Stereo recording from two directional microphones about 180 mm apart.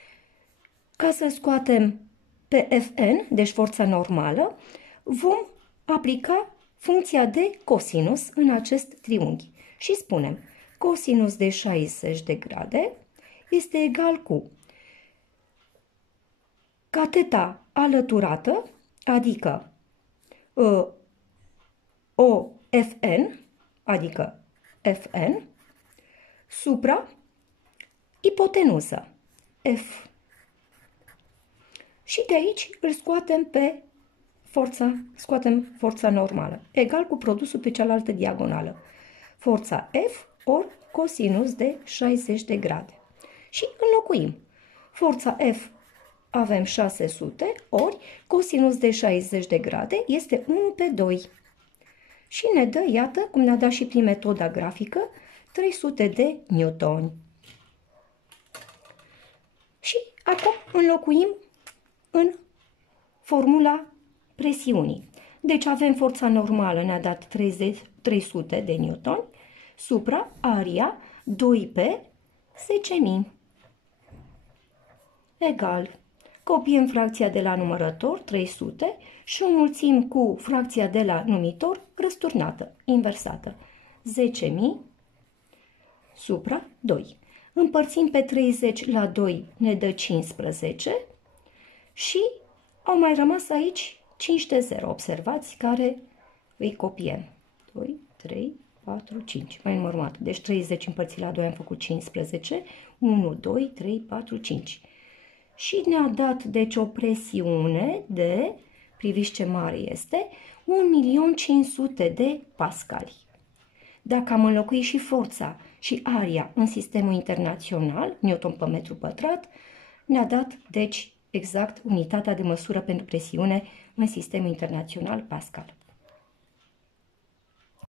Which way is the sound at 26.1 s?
50° left (ahead or behind).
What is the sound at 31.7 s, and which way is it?
Speech, 50° left (ahead or behind).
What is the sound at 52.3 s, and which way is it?
Speech, 55° left (ahead or behind).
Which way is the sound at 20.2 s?
50° left (ahead or behind).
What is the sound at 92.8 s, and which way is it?
Speech, 40° left (ahead or behind).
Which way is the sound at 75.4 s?
40° left (ahead or behind).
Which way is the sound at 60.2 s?
60° left (ahead or behind).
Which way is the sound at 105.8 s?
40° left (ahead or behind).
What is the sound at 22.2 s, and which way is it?
Speech, 50° left (ahead or behind).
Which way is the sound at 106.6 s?
40° left (ahead or behind).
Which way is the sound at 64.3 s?
40° left (ahead or behind).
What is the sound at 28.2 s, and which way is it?
Speech, 50° left (ahead or behind).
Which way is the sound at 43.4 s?
55° left (ahead or behind).